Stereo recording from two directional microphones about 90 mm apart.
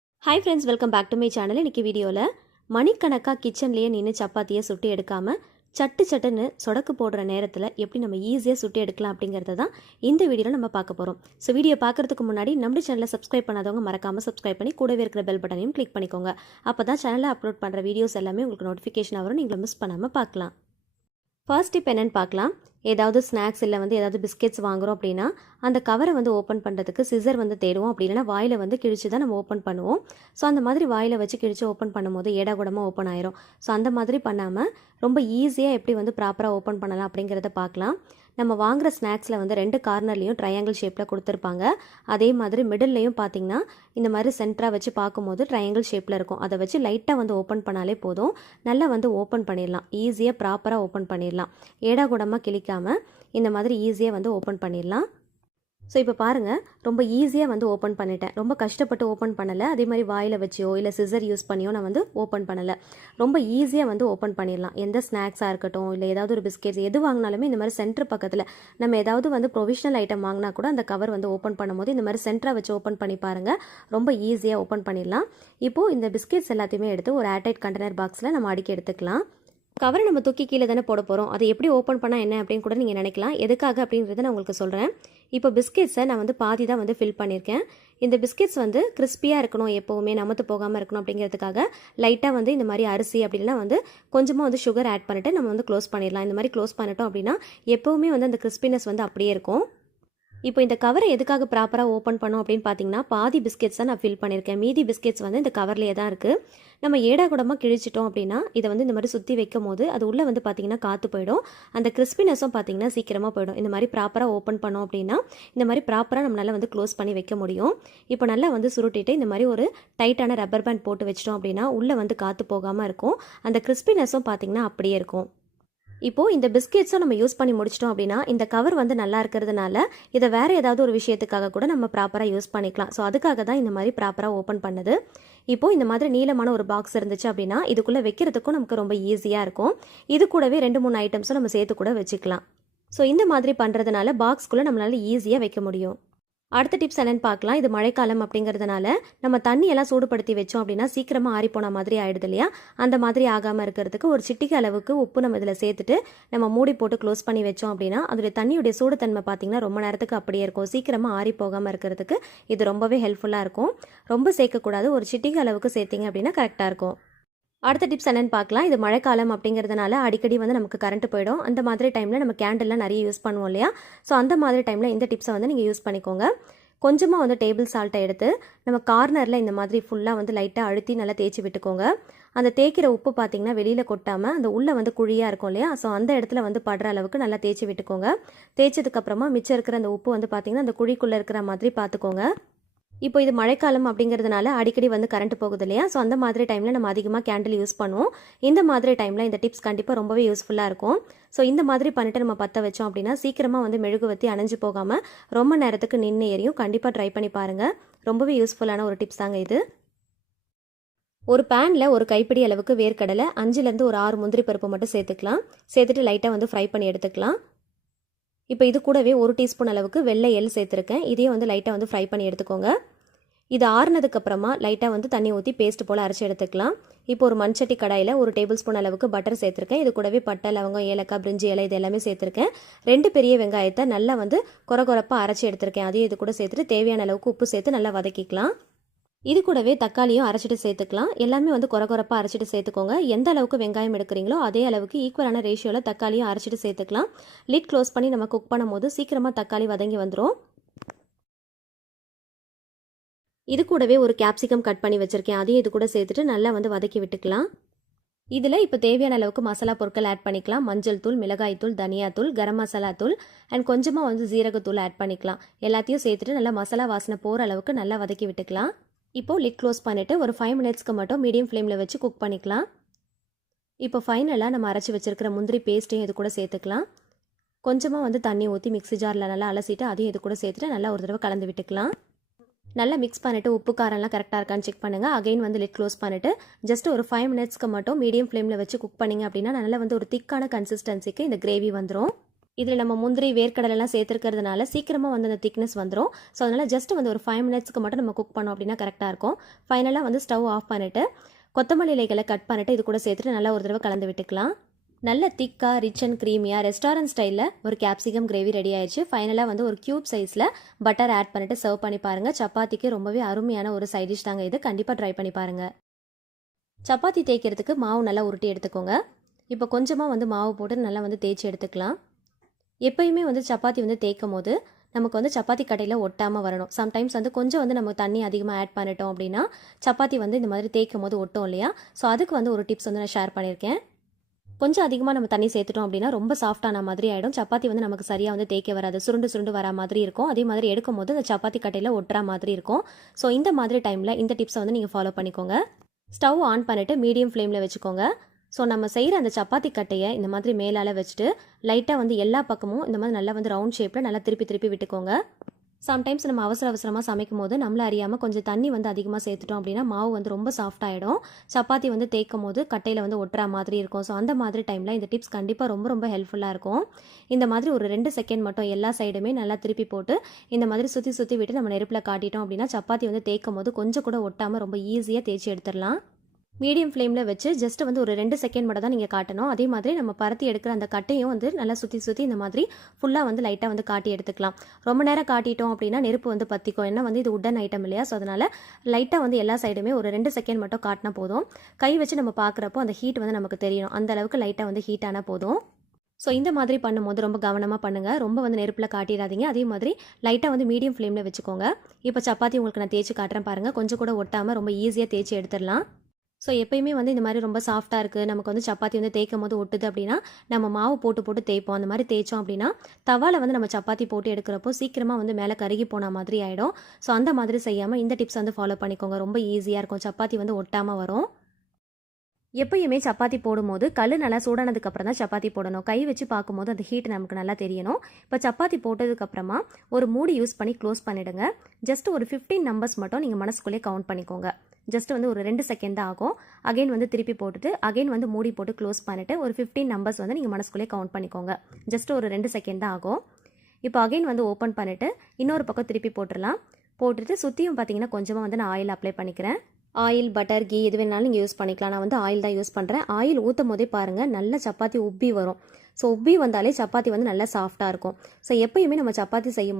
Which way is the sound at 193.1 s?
40° right (ahead or behind).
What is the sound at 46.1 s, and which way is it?
A woman's voice, 35° right (ahead or behind).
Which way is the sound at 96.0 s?
55° right (ahead or behind).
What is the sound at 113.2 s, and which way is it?
A woman's voice, 45° right (ahead or behind).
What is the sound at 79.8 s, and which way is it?
Speech, 60° right (ahead or behind).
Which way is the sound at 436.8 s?
20° right (ahead or behind).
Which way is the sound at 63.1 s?
20° right (ahead or behind).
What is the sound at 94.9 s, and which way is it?
Speech, 55° right (ahead or behind).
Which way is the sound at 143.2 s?
45° right (ahead or behind).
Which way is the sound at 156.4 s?
20° right (ahead or behind).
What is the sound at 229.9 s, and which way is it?
Speech, 50° right (ahead or behind).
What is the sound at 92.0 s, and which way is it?
A woman's voice, 50° right (ahead or behind).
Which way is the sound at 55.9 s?
35° right (ahead or behind).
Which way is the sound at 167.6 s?
60° right (ahead or behind).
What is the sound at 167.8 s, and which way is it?
A woman's voice, 40° right (ahead or behind).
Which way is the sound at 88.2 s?
45° right (ahead or behind).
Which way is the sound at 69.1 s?
20° right (ahead or behind).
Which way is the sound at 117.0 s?
65° right (ahead or behind).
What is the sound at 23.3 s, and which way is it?
A woman's voice, 50° right (ahead or behind).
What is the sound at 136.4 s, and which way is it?
A woman's voice, 25° right (ahead or behind).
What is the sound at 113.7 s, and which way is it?
Speech, 65° right (ahead or behind).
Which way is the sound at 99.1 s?
60° right (ahead or behind).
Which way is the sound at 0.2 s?
70° right (ahead or behind).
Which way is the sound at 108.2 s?
55° right (ahead or behind).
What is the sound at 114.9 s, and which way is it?
A woman's voice, 55° right (ahead or behind).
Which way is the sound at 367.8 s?
55° right (ahead or behind).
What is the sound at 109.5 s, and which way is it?
A woman's voice, 40° right (ahead or behind).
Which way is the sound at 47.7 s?
45° right (ahead or behind).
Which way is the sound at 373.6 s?
40° right (ahead or behind).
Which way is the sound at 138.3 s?
20° right (ahead or behind).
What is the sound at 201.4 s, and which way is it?
A woman's voice, 35° right (ahead or behind).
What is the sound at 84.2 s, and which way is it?
A woman's voice, 45° right (ahead or behind).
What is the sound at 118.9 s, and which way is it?
A woman's voice, 65° right (ahead or behind).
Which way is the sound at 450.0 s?
50° right (ahead or behind).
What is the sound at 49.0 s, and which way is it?
A woman's voice, 35° right (ahead or behind).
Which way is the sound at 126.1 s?
40° right (ahead or behind).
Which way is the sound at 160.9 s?
35° right (ahead or behind).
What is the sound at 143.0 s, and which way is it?
A woman's voice, 55° right (ahead or behind).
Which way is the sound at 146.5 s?
65° right (ahead or behind).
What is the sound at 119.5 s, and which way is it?
A woman's voice, 50° right (ahead or behind).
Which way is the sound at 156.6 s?
30° right (ahead or behind).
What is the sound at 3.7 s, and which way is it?
A woman's voice, 60° right (ahead or behind).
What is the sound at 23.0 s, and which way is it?
A woman's voice, 35° right (ahead or behind).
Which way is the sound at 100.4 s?
65° right (ahead or behind).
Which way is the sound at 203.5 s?
20° right (ahead or behind).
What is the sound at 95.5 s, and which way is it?
A woman's voice, 40° right (ahead or behind).